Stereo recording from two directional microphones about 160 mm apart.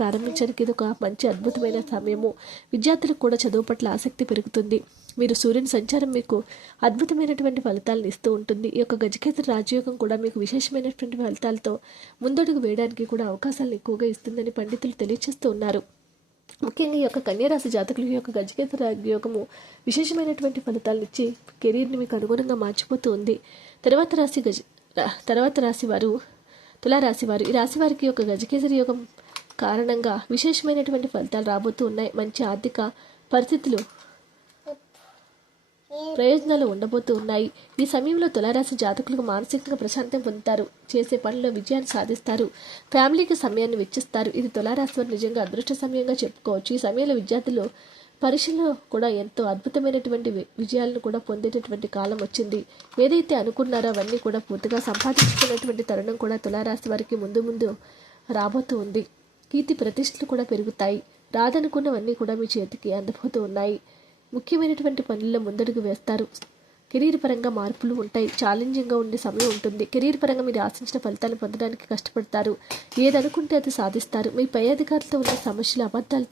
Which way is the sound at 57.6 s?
25° right (ahead or behind).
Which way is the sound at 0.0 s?
40° right (ahead or behind).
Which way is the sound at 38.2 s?
30° right (ahead or behind).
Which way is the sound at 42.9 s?
30° right (ahead or behind).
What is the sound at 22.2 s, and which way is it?
Speech, 40° right (ahead or behind).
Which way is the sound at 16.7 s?
20° right (ahead or behind).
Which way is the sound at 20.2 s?
20° right (ahead or behind).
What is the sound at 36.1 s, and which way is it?
Speech, 35° right (ahead or behind).